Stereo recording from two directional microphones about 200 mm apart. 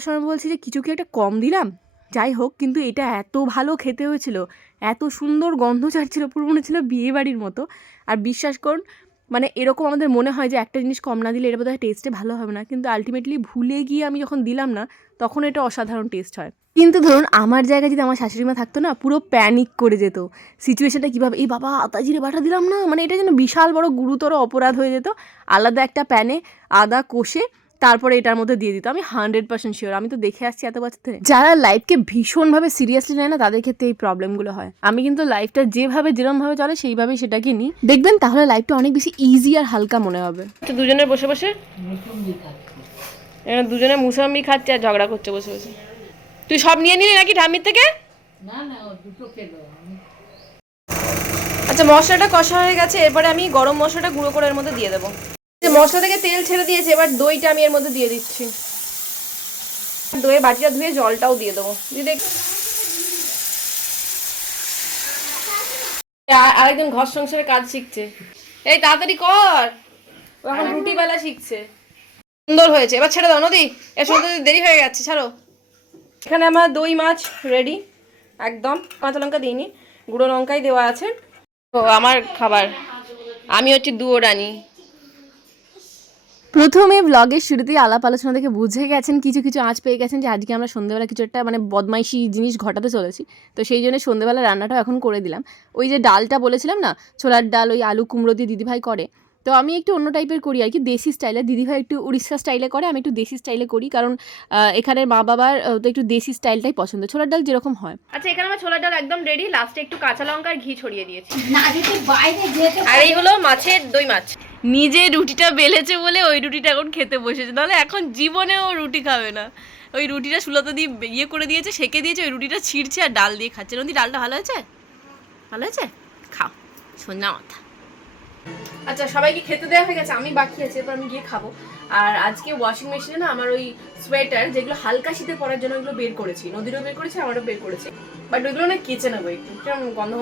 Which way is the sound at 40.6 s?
10° left (ahead or behind).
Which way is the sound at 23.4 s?
10° right (ahead or behind).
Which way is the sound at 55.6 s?
15° right (ahead or behind).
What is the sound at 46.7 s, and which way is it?
A woman's voice, 5° left (ahead or behind).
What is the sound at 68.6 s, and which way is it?
A woman's voice, 15° left (ahead or behind).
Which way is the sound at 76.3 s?
5° right (ahead or behind).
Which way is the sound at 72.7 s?
15° left (ahead or behind).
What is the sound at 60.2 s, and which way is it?
Speech, 10° right (ahead or behind).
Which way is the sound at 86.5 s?
15° right (ahead or behind).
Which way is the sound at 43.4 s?
10° left (ahead or behind).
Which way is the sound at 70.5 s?
15° left (ahead or behind).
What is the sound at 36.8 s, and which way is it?
A woman's voice, 20° right (ahead or behind).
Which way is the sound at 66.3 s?
25° left (ahead or behind).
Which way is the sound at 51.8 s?
10° left (ahead or behind).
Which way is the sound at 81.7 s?
15° left (ahead or behind).